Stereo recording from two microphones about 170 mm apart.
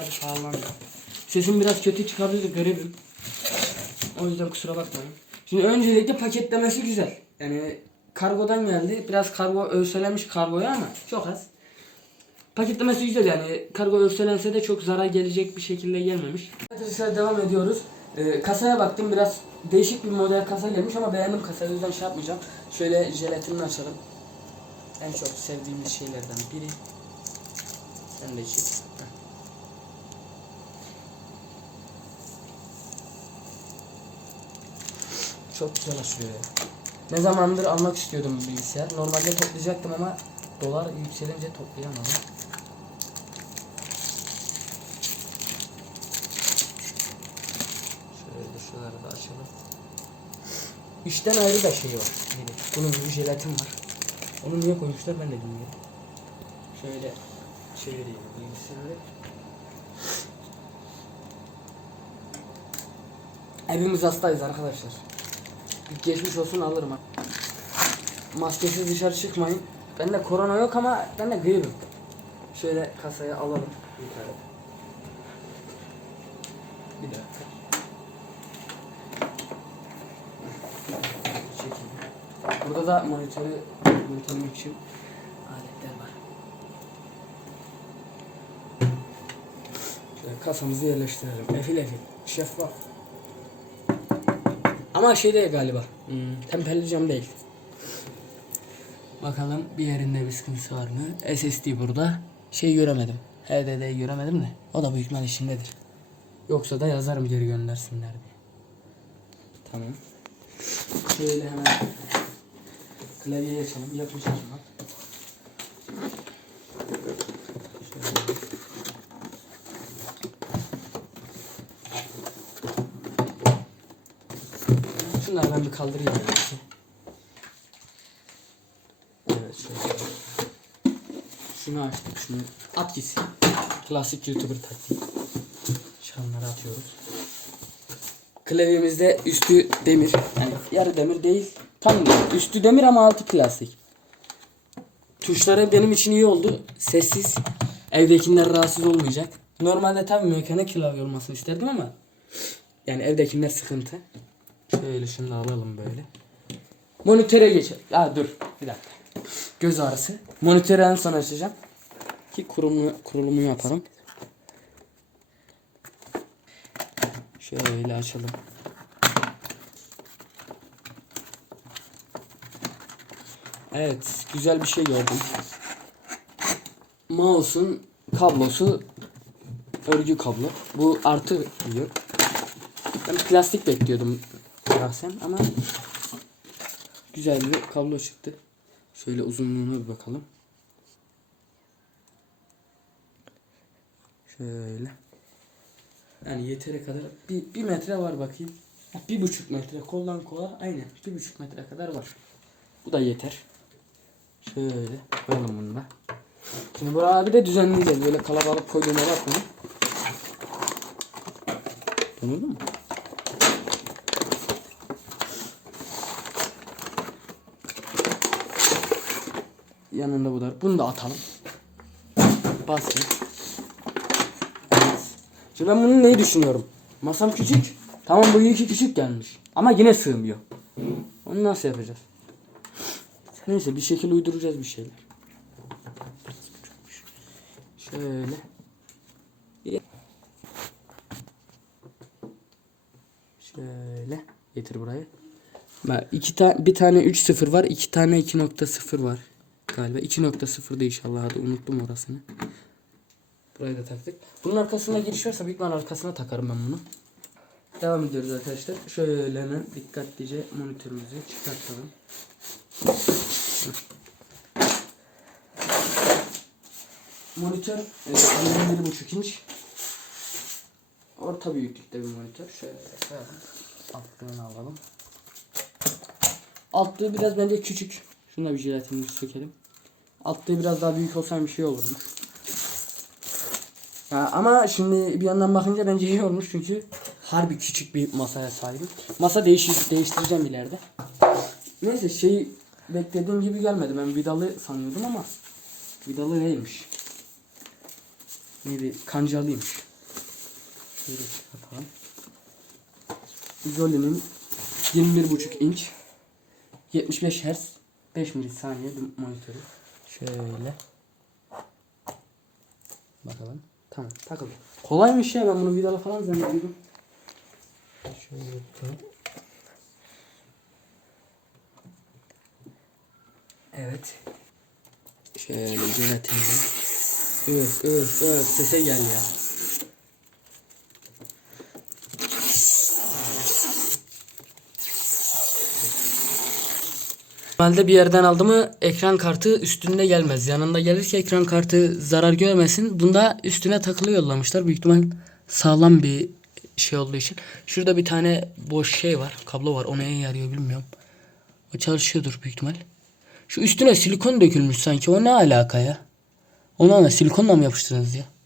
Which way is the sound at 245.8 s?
50° left (ahead or behind).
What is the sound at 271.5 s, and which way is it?
Speech, centre (ahead or behind).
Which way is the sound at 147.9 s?
35° left (ahead or behind).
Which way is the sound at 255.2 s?
10° left (ahead or behind).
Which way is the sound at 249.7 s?
90° left.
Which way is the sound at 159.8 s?
20° right (ahead or behind).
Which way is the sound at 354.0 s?
10° left (ahead or behind).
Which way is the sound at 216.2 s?
Centre (ahead or behind).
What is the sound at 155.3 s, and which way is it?
Speech, 45° left (ahead or behind).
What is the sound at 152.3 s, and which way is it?
Speech, 65° left (ahead or behind).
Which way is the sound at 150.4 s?
40° left (ahead or behind).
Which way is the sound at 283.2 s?
5° right (ahead or behind).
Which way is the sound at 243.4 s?
25° left (ahead or behind).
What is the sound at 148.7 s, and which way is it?
Speech, 20° left (ahead or behind).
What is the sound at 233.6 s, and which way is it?
Speech, 35° left (ahead or behind).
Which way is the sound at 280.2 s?
30° right (ahead or behind).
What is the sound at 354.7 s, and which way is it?
Speech, centre (ahead or behind).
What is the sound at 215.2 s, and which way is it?
Printer, 40° left (ahead or behind).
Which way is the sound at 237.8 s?
25° left (ahead or behind).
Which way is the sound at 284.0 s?
20° right (ahead or behind).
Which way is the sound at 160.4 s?
40° right (ahead or behind).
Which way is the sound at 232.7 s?
10° right (ahead or behind).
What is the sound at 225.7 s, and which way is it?
Speech, 15° left (ahead or behind).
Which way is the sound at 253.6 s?
75° left (ahead or behind).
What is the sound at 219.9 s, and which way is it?
Speech, 15° right (ahead or behind).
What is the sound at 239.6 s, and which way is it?
Speech, 35° left (ahead or behind).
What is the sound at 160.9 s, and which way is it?
Speech, 15° left (ahead or behind).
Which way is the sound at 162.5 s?
70° left (ahead or behind).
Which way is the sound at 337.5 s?
Centre (ahead or behind).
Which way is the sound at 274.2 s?
15° right (ahead or behind).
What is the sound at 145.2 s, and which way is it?
Speech, 50° left (ahead or behind).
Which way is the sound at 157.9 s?
Centre (ahead or behind).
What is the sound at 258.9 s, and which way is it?
Speech, 10° right (ahead or behind).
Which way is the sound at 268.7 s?
Centre (ahead or behind).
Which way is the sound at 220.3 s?
Centre (ahead or behind).